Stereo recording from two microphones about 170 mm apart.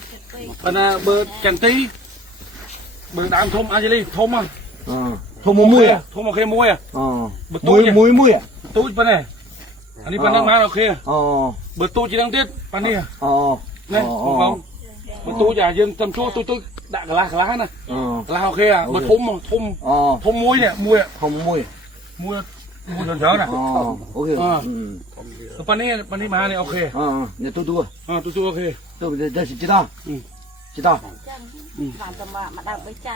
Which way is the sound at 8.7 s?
25° right (ahead or behind).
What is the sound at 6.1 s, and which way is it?
A man's voice, 35° right (ahead or behind).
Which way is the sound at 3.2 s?
25° right (ahead or behind).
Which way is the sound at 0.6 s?
25° right (ahead or behind).